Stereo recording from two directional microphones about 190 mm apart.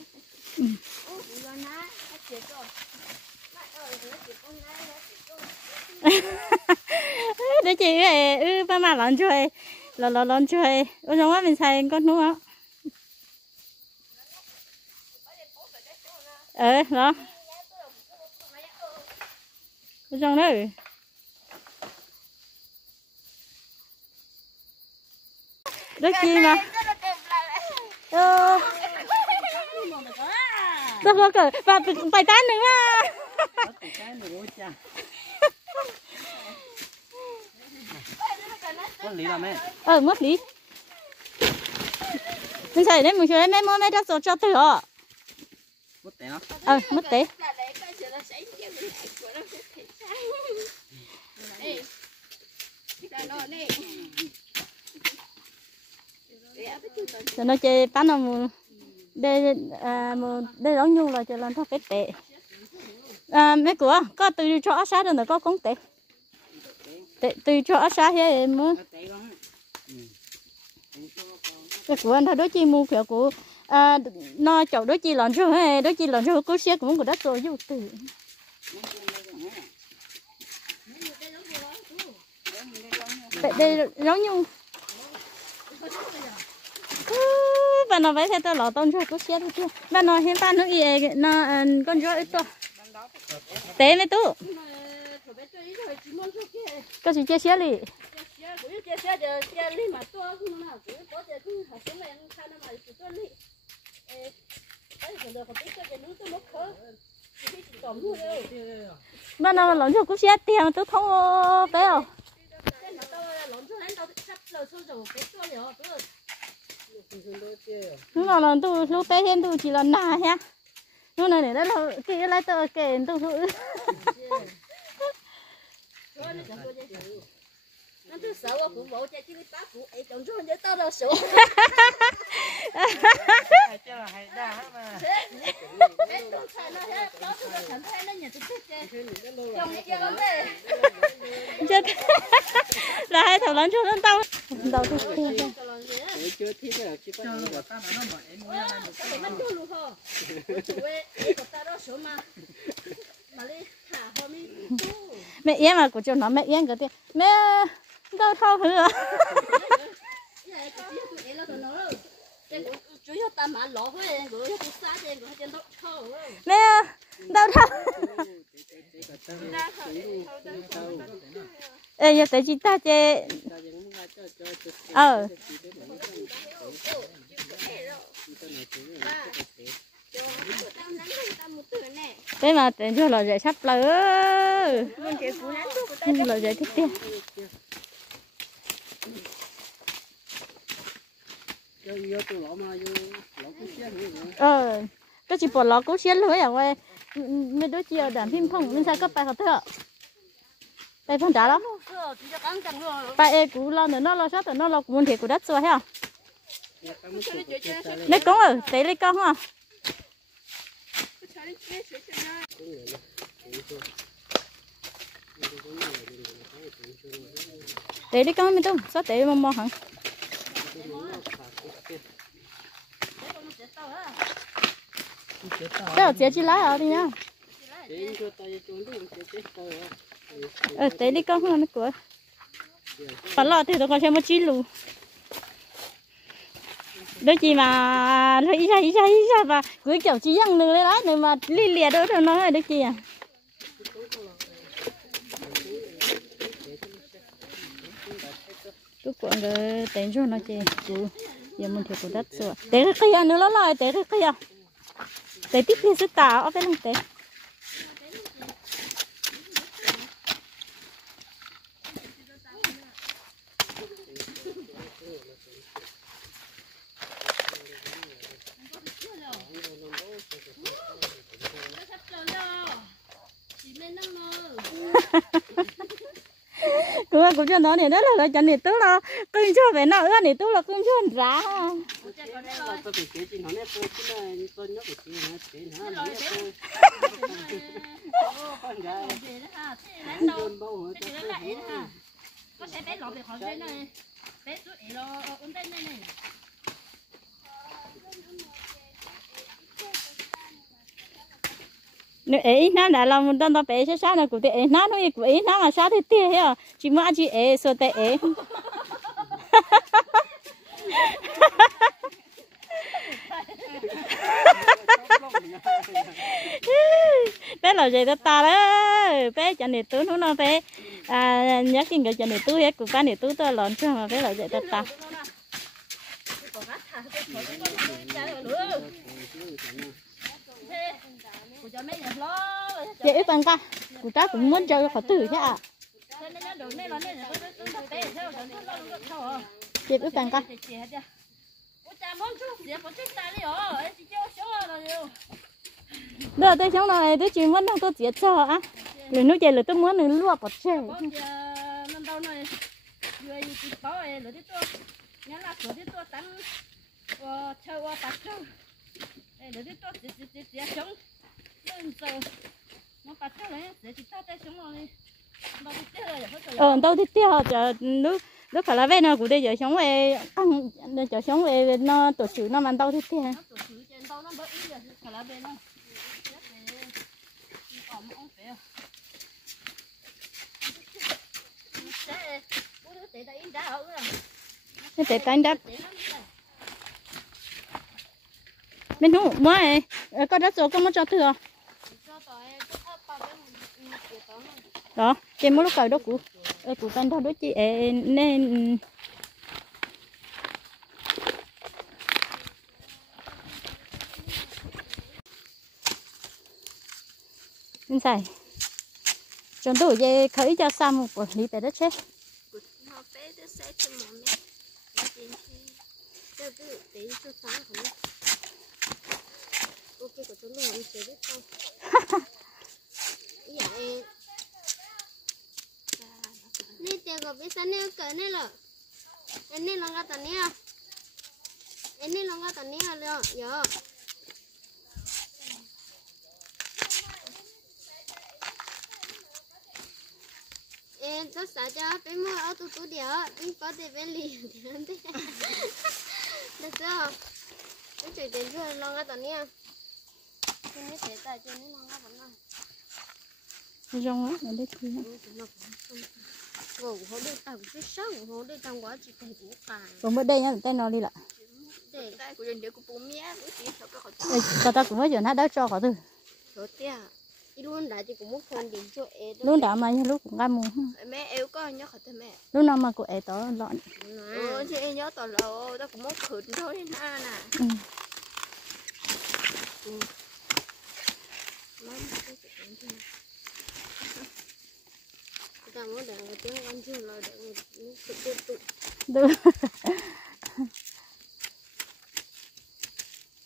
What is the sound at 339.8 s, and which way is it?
Speech, 20° left (ahead or behind).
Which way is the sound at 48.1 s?
35° right (ahead or behind).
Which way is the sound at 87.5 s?
Centre (ahead or behind).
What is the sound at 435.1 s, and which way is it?
Insect, 15° right (ahead or behind).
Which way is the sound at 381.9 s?
Centre (ahead or behind).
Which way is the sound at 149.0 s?
40° right (ahead or behind).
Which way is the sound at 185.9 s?
30° left (ahead or behind).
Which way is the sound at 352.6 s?
45° left (ahead or behind).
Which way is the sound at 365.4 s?
45° left (ahead or behind).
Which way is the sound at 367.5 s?
5° right (ahead or behind).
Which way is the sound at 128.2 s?
55° left (ahead or behind).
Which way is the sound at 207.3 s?
30° left (ahead or behind).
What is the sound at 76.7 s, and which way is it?
Speech, 20° left (ahead or behind).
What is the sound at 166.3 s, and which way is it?
Speech, 5° right (ahead or behind).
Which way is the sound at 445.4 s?
25° right (ahead or behind).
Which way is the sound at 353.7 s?
10° right (ahead or behind).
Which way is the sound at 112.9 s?
50° left (ahead or behind).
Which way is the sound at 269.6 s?
Centre (ahead or behind).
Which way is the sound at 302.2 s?
5° right (ahead or behind).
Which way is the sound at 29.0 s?
15° right (ahead or behind).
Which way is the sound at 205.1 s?
Centre (ahead or behind).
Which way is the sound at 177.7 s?
55° right (ahead or behind).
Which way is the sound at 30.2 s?
60° left (ahead or behind).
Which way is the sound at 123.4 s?
15° left (ahead or behind).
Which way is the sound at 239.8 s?
15° left (ahead or behind).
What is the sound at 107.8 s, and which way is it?
Speech, 35° left (ahead or behind).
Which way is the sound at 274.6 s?
20° right (ahead or behind).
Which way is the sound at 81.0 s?
60° left (ahead or behind).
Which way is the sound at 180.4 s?
20° right (ahead or behind).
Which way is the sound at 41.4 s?
10° right (ahead or behind).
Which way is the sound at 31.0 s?
10° left (ahead or behind).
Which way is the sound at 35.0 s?
5° left (ahead or behind).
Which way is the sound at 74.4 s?
5° left (ahead or behind).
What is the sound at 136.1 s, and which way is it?
Speech, 55° left (ahead or behind).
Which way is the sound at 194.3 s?
20° left (ahead or behind).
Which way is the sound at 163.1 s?
30° right (ahead or behind).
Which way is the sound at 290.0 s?
Centre (ahead or behind).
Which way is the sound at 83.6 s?
10° left (ahead or behind).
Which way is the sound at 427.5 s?
20° right (ahead or behind).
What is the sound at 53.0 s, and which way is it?
Speech, 35° right (ahead or behind).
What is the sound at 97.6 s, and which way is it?
Speech, 30° left (ahead or behind).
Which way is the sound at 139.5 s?
40° left (ahead or behind).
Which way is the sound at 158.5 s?
5° left (ahead or behind).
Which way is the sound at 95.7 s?
55° left (ahead or behind).